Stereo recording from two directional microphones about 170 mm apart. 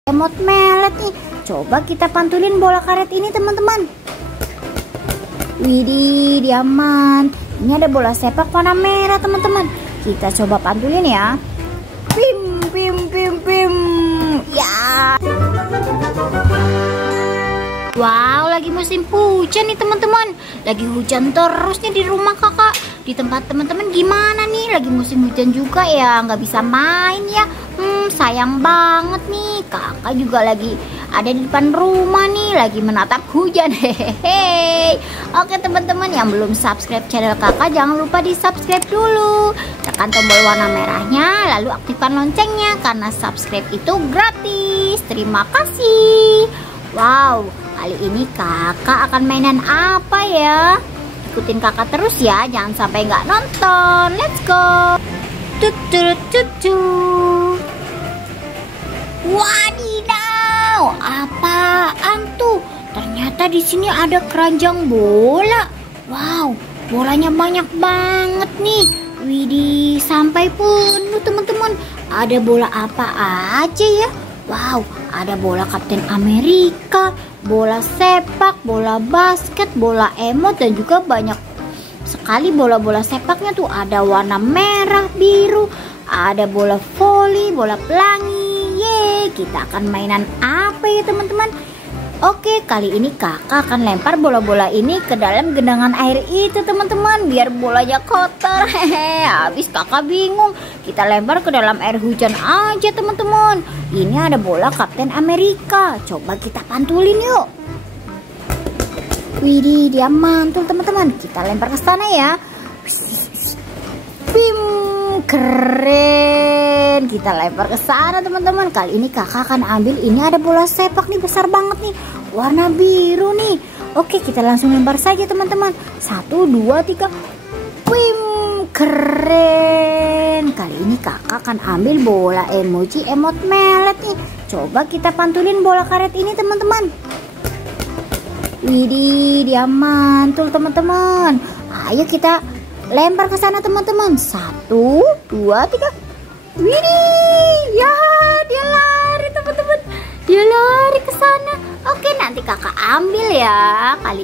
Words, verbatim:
Emot melet nih. Coba kita pantulin bola karet ini teman-teman. Widih, diaman. Ini ada bola sepak warna merah teman-teman. Kita coba pantulin ya. Pim, pim, pim, pim. Ya. Wow, lagi musim hujan nih teman-teman. Lagi hujan terus nih di rumah kakak. Di tempat teman-teman gimana nih? Lagi musim hujan juga ya, nggak bisa main ya. Hmm, sayang banget nih. Kakak juga lagi ada di depan rumah nih, lagi menatap hujan. Hehehe. Oke teman-teman, yang belum subscribe channel kakak jangan lupa di subscribe dulu. Tekan tombol warna merahnya, lalu aktifkan loncengnya karena subscribe itu gratis. Terima kasih. Wow, kali ini kakak akan mainan apa ya? Ikutin kakak terus ya, jangan sampai nggak nonton. Let's go. Tut tut tut tut. Wadidaw, apaan tuh? Ternyata di sini ada keranjang bola. Wow, bolanya banyak banget nih. Widih, sampai penuh teman-teman. Ada bola apa aja ya? Wow, ada bola Kapten Amerika, bola sepak, bola basket, bola emot, dan juga banyak sekali bola-bola sepaknya tuh. Ada warna merah, biru, ada bola voli, bola pelangi. Yeay, kita akan mainan apa ya teman-teman? Oke, kali ini kakak akan lempar bola-bola ini ke dalam genangan air itu teman-teman, biar bolanya kotor. Hehe, habis kakak bingung. Kita lempar ke dalam air hujan aja teman-teman. Ini ada bola Kapten Amerika. Coba kita pantulin yuk. Widih, dia mantul teman-teman. Kita lempar ke sana ya. Bim, keren. Kita lempar ke sana teman-teman. Kali ini kakak akan ambil, ini ada bola sepak nih, besar banget nih, warna biru nih. Oke, kita langsung lempar saja teman-teman. Satu, dua, tiga. Bim, keren. Kali ini kakak akan ambil bola emoji emot melet nih. Coba kita pantulin bola karet ini teman-teman. Widih, dia mantul teman-teman. Ayo kita lempar ke sana teman-teman. Satu, dua, tiga. Widih, ya dia lari teman-teman. Dia lari ke sana. Oke, nanti kakak ambil ya. Kali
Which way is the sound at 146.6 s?
15° right (ahead or behind).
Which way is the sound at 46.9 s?
10° right (ahead or behind).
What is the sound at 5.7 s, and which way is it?
Speech, 15° right (ahead or behind).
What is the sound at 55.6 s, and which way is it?
Music, centre (ahead or behind).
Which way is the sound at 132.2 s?
15° right (ahead or behind).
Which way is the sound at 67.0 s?
Centre (ahead or behind).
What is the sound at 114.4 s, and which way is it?
Speech, 15° right (ahead or behind).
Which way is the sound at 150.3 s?
5° right (ahead or behind).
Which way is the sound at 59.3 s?
Centre (ahead or behind).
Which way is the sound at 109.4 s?
20° right (ahead or behind).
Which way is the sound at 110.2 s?
20° right (ahead or behind).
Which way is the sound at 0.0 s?
20° right (ahead or behind).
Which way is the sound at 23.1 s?
Centre (ahead or behind).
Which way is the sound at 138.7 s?
15° right (ahead or behind).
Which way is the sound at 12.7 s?
15° right (ahead or behind).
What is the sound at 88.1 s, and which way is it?
Music, 10° right (ahead or behind).